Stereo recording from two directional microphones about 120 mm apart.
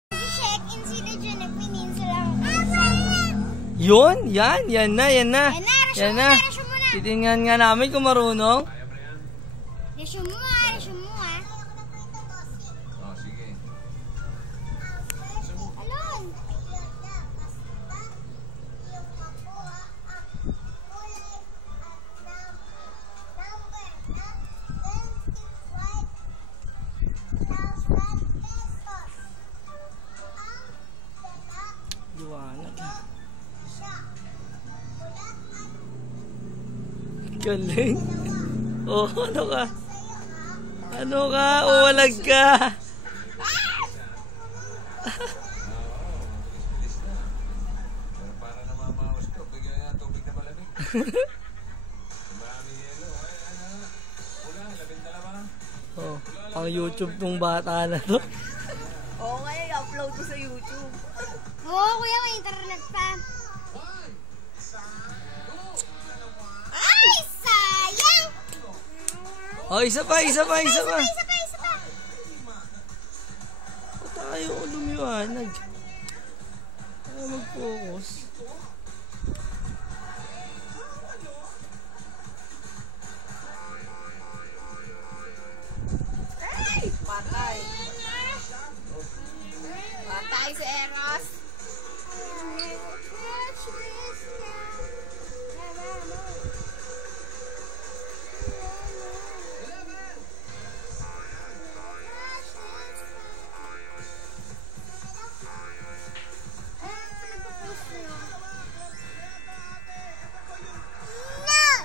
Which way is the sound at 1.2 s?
50° left (ahead or behind).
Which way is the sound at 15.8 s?
35° left (ahead or behind).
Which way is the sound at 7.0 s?
10° left (ahead or behind).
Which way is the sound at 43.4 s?
45° right (ahead or behind).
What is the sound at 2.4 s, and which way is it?
Music, 10° left (ahead or behind).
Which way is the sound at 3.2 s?
5° left (ahead or behind).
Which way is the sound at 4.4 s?
Centre (ahead or behind).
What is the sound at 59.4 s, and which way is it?
Music, 10° right (ahead or behind).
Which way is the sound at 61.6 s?
35° left (ahead or behind).